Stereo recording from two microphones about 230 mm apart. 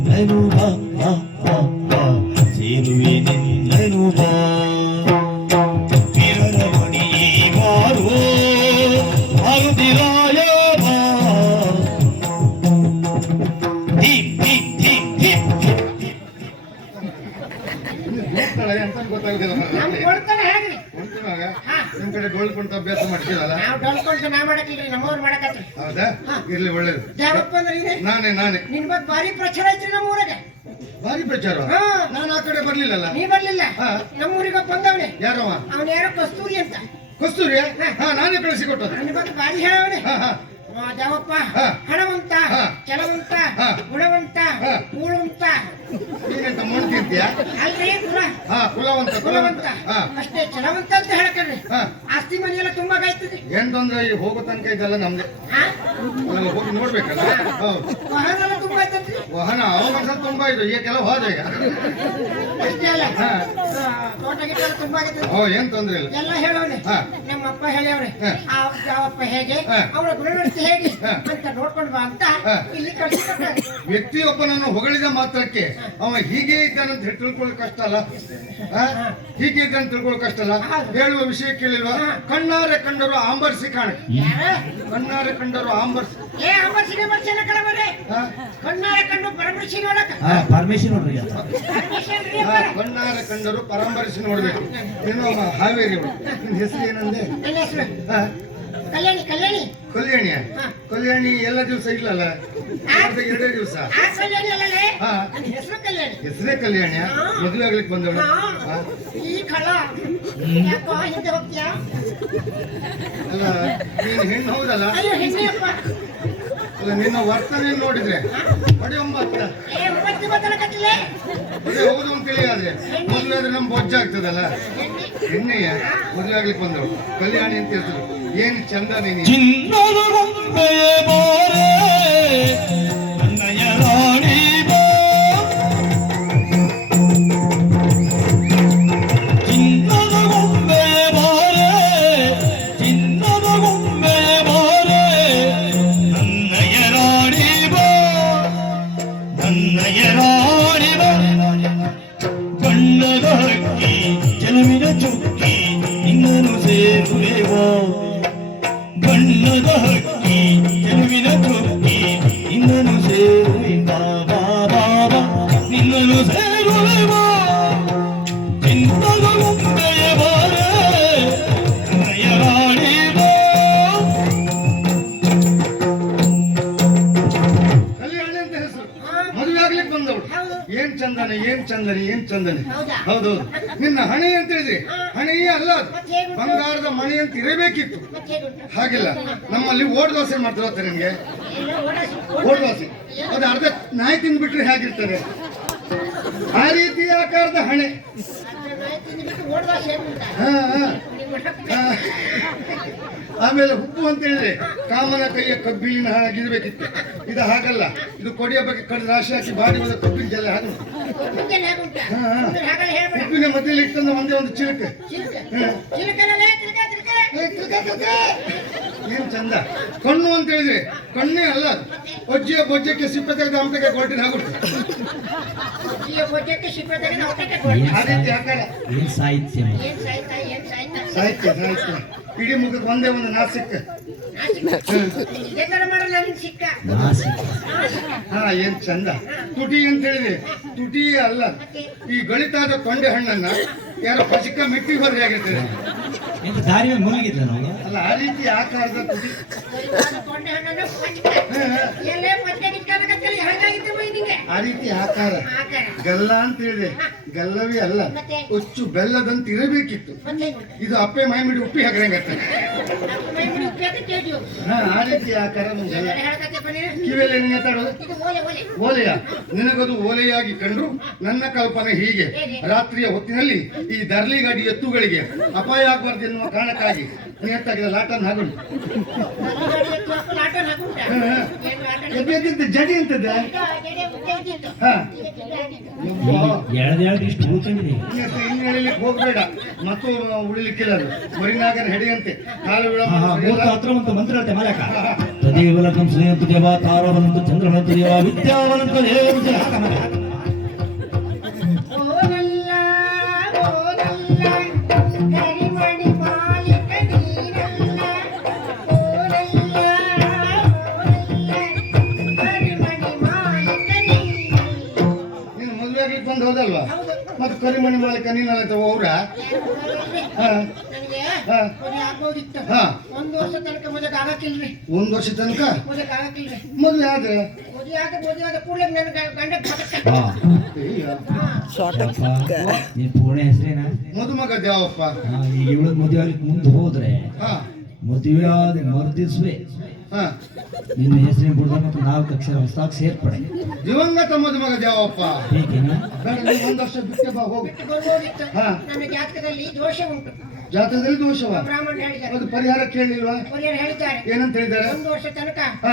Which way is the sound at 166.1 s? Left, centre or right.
Left.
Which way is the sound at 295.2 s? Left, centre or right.
Left.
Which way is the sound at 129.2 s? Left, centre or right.
Left.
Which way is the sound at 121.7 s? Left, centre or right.
Left.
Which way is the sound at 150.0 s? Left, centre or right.
Left.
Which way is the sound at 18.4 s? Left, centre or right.
Centre.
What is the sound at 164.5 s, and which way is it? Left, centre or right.
Music, left.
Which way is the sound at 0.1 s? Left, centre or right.
Left.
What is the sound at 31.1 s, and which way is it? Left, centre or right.
A man's voice, left.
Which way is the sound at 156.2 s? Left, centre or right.
Left.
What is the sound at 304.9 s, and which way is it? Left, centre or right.
Music, left.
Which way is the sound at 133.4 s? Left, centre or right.
Left.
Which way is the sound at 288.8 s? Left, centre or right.
Left.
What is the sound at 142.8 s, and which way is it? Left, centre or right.
Music, left.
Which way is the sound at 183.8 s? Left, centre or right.
Left.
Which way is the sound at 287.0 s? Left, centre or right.
Left.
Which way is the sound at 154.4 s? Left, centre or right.
Left.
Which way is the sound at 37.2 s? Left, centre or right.
Left.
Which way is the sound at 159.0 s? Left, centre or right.
Left.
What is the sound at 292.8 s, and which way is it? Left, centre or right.
A man's voice, left.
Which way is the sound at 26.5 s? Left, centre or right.
Left.